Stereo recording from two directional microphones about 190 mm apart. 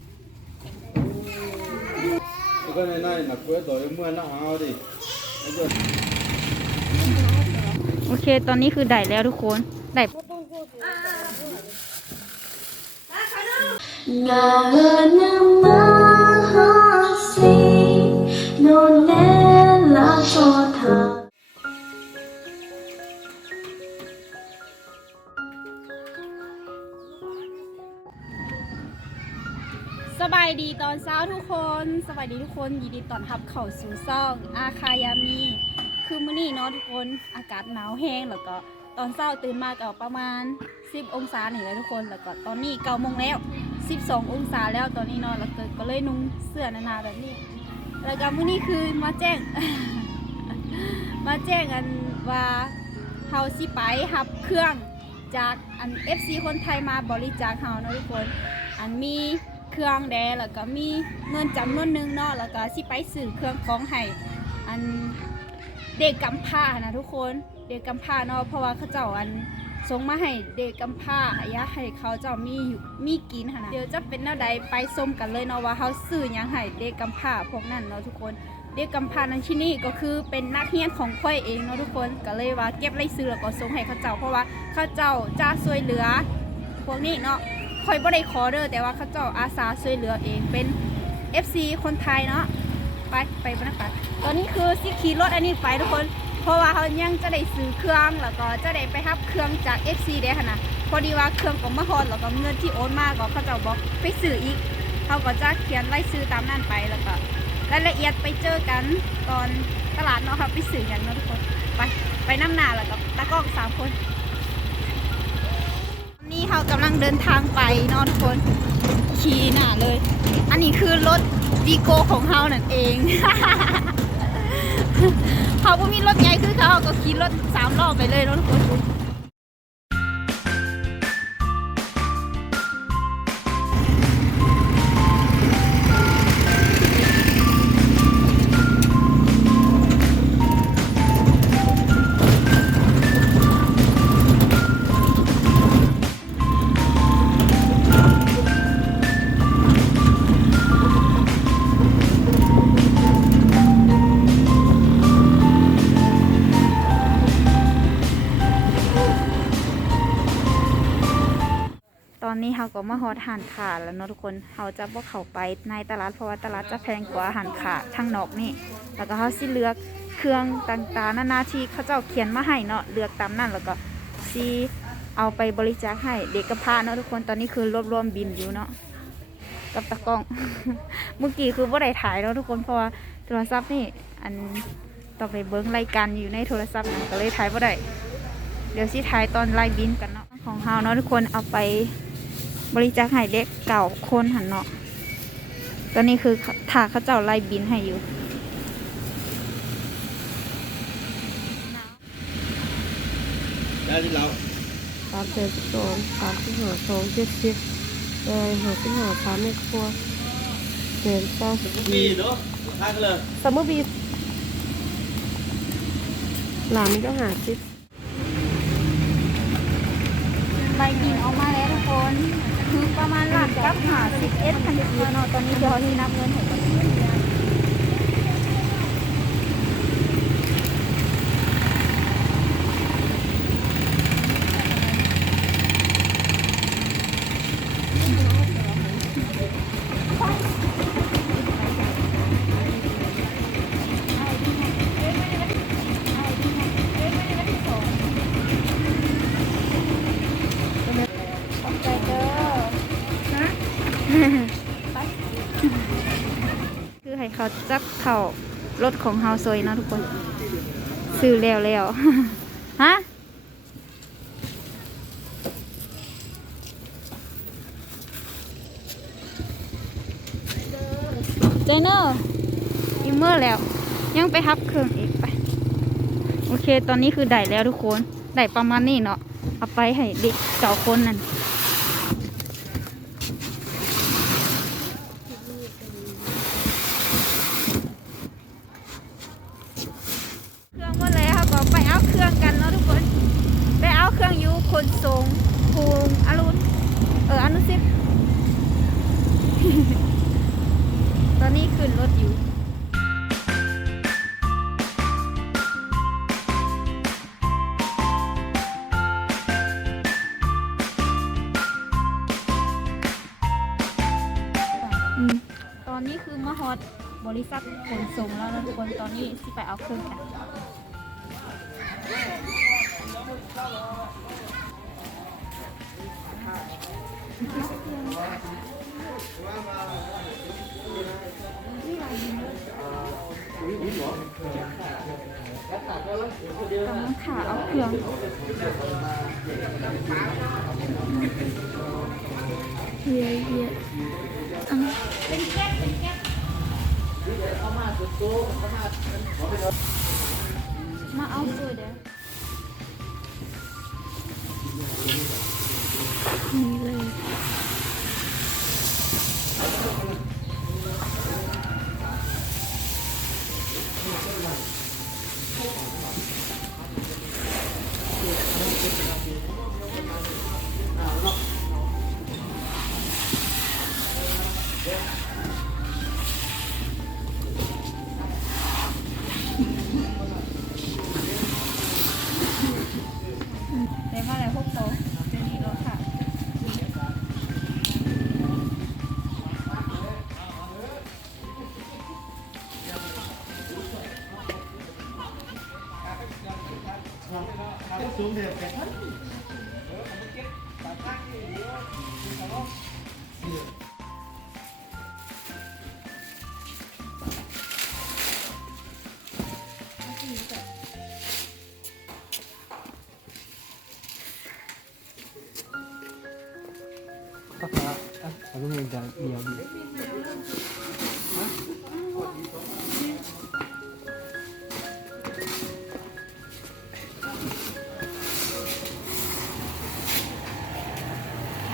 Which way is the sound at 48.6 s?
10° left (ahead or behind).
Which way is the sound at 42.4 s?
30° left (ahead or behind).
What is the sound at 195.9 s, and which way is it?
A woman's voice, 5° right (ahead or behind).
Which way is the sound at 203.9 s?
60° left (ahead or behind).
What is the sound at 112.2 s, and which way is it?
Speech, centre (ahead or behind).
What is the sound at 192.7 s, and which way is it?
A woman's voice, 5° left (ahead or behind).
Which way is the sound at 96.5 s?
5° left (ahead or behind).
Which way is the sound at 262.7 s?
10° left (ahead or behind).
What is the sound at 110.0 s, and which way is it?
Speech, 5° left (ahead or behind).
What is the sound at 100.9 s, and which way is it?
Speech, 5° left (ahead or behind).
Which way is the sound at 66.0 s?
30° left (ahead or behind).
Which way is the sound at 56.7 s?
30° left (ahead or behind).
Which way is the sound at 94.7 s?
5° left (ahead or behind).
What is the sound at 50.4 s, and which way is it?
Vehicle, 10° left (ahead or behind).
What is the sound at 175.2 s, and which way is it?
Speech, 5° left (ahead or behind).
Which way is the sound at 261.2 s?
5° left (ahead or behind).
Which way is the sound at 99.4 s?
10° left (ahead or behind).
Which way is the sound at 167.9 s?
5° left (ahead or behind).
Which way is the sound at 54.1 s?
10° left (ahead or behind).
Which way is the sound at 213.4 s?
5° left (ahead or behind).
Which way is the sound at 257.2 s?
5° right (ahead or behind).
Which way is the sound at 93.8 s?
25° left (ahead or behind).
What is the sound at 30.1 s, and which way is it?
Speech, 30° left (ahead or behind).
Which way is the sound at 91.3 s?
5° left (ahead or behind).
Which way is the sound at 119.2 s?
30° left (ahead or behind).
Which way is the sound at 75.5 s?
30° left (ahead or behind).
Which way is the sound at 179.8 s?
20° left (ahead or behind).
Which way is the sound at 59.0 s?
30° left (ahead or behind).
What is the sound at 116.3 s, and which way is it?
Speech, 5° left (ahead or behind).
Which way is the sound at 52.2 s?
30° left (ahead or behind).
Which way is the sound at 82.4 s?
Centre (ahead or behind).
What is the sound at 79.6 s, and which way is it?
A woman's voice, 30° left (ahead or behind).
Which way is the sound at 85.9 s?
5° left (ahead or behind).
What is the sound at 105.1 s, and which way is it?
A woman's voice, 5° left (ahead or behind).